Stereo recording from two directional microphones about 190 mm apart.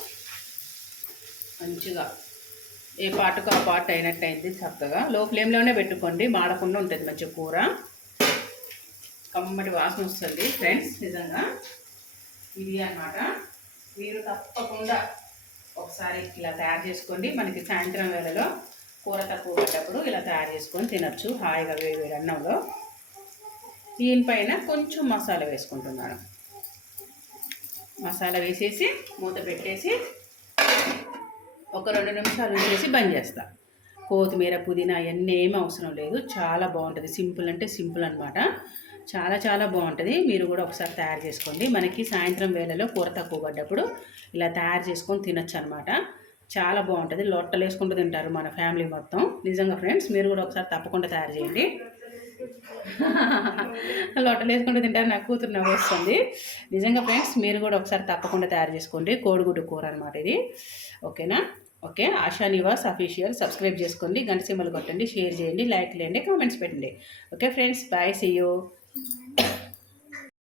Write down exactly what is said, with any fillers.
మంచిగా ఏ పాటుకు ఆ పాటు అయినట్టు అయింది. చక్కగా లో ఫ్లేమ్లోనే పెట్టుకోండి, మాడకుండా ఉంటుంది మంచిగా కూర. కమ్మటి వాసన వస్తుంది ఫ్రెండ్స్. నిజంగా ఇది అన్నమాట. మీరు తప్పకుండా ఒకసారి ఇలా తయారు చేసుకోండి. మనకి సాయంత్రం వేళలో కూర తక్కువ పడ్డప్పుడు ఇలా తయారు చేసుకొని తినచ్చు హాయిగా వేడి వేడి అన్నంలో. దీనిపైన కొంచెం మసాలా వేసుకుంటున్నాను. మసాలా వేసేసి మూత పెట్టేసి ఒక రెండు నిమిషాలు వేసేసి బంద్ చేస్తా. కొత్తిమీర పుదీనా అవన్నీ ఏమీ అవసరం లేదు. చాలా బాగుంటుంది. సింపుల్ అంటే సింపుల్ అనమాట. చాలా చాలా బాగుంటుంది. మీరు కూడా ఒకసారి తయారు చేసుకోండి. మనకి సాయంత్రం వేళలో కూర తక్కువ పడ్డప్పుడు ఇలా తయారు చేసుకొని తినచ్చు అనమాట. చాలా బాగుంటుంది. లొట్టలు వేసుకుంటూ తింటారు మన ఫ్యామిలీ మొత్తం. నిజంగా ఫ్రెండ్స్ మీరు కూడా ఒకసారి తప్పకుండా తయారు చేయండి. లొట్టలు వేసుకుంటూ తింటారు. నాకు కూతురు నవ్వు వస్తుంది. నిజంగా ఫ్రెండ్స్ మీరు కూడా ఒకసారి తప్పకుండా తయారు చేసుకోండి. కోడిగుడ్డు కూర అనమాట ఇది. ఓకేనా? Okay. ASHA Nivas official subscribe చేసుకోండి, గంట సింబల్ కొట్టండి, షేర్ చేయండి, లైక్ చేయండి, కామెంట్స్ పెట్టండి. Okay friends, bye, see you.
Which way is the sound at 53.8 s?
45° left (ahead or behind).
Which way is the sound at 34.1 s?
35° left (ahead or behind).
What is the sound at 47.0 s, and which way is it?
Speech, 40° left (ahead or behind).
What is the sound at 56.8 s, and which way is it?
Speech, 30° left (ahead or behind).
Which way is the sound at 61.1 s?
30° left (ahead or behind).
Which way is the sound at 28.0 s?
45° left (ahead or behind).